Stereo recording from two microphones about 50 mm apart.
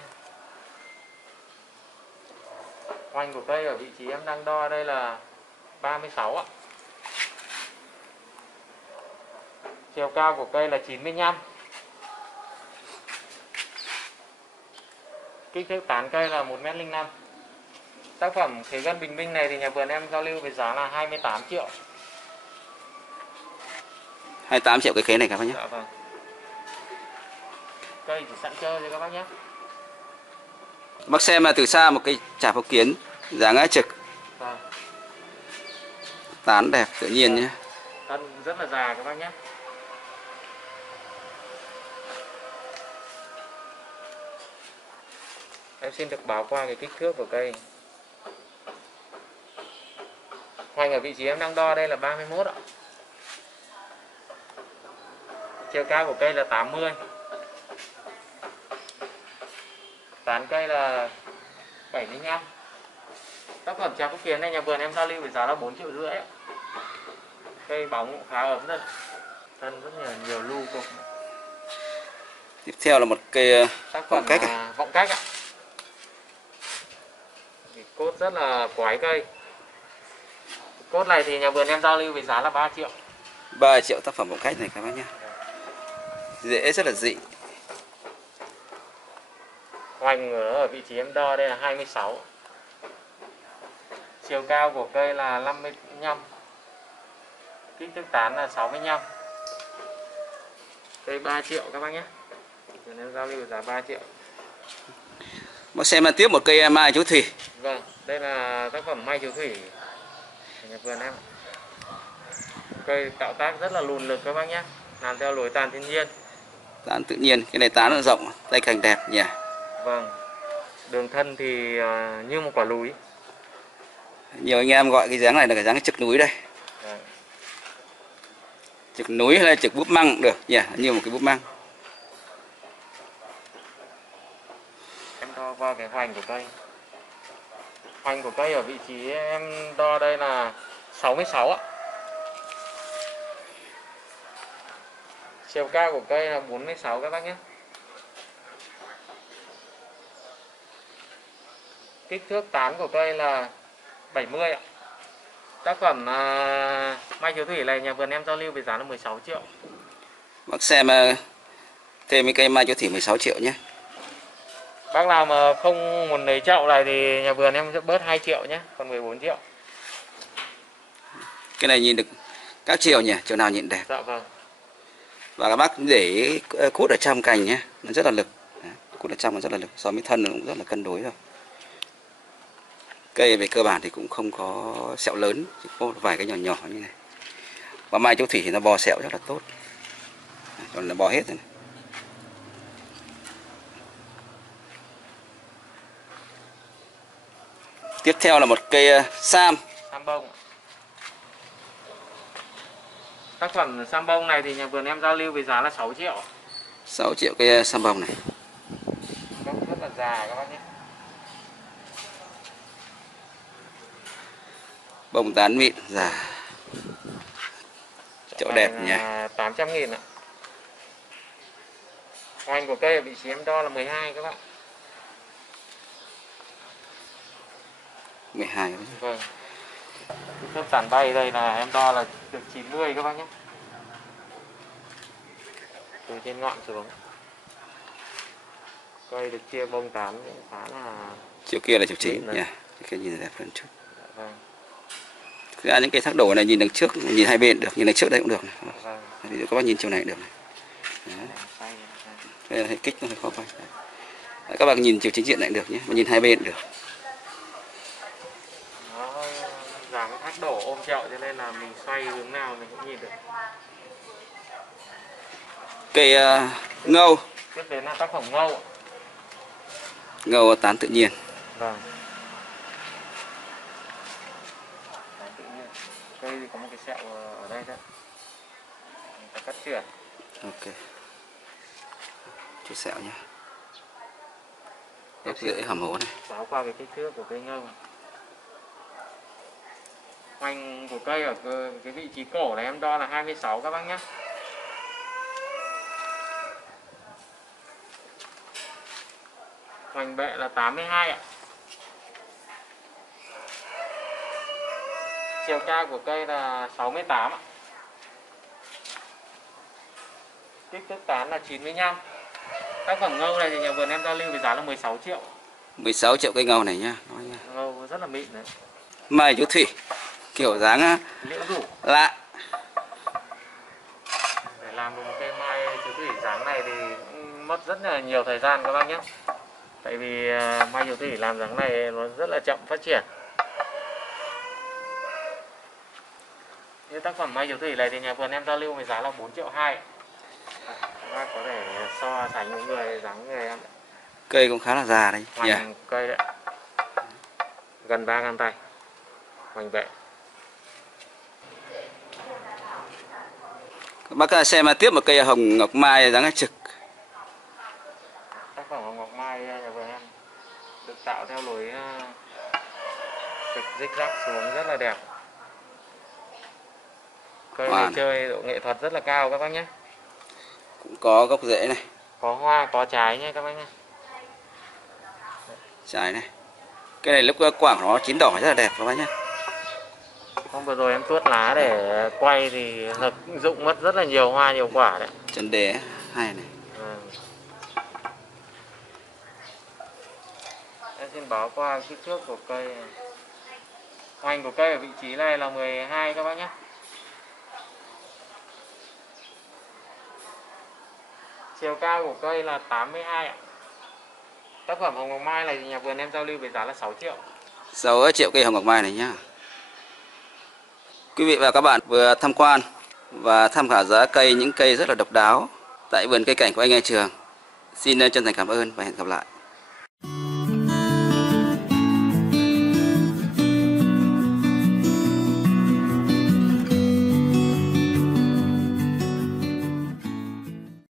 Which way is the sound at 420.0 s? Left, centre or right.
Centre.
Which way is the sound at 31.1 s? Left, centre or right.
Centre.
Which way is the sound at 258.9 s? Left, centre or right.
Centre.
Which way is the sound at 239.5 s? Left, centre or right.
Left.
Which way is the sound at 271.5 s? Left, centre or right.
Left.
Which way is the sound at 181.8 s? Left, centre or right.
Centre.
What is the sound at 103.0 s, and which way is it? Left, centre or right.
A man's voice, centre.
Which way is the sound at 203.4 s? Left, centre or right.
Centre.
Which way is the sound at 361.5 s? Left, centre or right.
Centre.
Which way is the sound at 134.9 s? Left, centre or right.
Centre.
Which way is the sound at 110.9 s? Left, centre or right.
Centre.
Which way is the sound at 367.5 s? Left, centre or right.
Centre.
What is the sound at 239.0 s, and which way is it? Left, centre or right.
Speech, left.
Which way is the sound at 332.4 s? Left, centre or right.
Centre.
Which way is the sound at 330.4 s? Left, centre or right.
Centre.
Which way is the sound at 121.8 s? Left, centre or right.
Centre.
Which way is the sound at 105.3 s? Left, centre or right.
Centre.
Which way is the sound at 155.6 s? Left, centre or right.
Centre.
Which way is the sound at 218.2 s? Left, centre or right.
Centre.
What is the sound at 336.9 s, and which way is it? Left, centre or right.
Speech, centre.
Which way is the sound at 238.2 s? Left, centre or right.
Left.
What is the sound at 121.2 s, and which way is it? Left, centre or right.
A man's voice, centre.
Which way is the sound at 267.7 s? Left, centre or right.
Centre.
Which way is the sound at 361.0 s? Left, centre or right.
Centre.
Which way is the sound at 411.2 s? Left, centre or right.
Centre.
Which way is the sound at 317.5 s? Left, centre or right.
Left.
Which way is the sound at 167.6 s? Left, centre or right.
Centre.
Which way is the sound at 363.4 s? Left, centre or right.
Left.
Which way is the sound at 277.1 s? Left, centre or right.
Left.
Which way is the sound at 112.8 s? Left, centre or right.
Centre.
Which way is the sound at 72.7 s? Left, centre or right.
Centre.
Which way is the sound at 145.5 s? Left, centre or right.
Centre.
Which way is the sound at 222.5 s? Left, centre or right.
Centre.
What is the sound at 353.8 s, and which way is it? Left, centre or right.
Speech, centre.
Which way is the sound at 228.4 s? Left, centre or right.
Centre.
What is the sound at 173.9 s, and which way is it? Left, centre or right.
Speech, centre.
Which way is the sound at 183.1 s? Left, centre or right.
Centre.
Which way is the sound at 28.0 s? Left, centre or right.
Centre.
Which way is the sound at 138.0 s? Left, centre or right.
Centre.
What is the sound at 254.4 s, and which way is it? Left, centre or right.
Speech, centre.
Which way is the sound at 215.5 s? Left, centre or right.
Centre.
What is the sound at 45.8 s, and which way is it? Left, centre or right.
Speech, centre.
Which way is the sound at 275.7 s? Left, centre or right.
Centre.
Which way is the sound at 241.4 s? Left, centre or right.
Centre.